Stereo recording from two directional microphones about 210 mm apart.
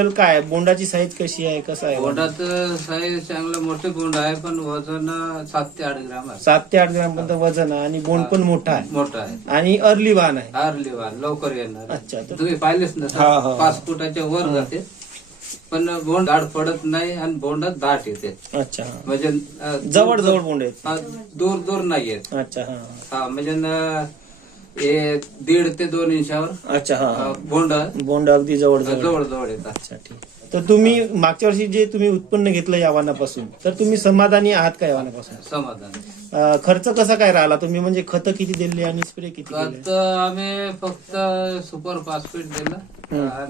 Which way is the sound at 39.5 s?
5° right (ahead or behind).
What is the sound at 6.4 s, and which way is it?
Speech, 45° right (ahead or behind).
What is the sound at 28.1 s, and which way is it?
Speech, 45° right (ahead or behind).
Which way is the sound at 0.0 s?
40° right (ahead or behind).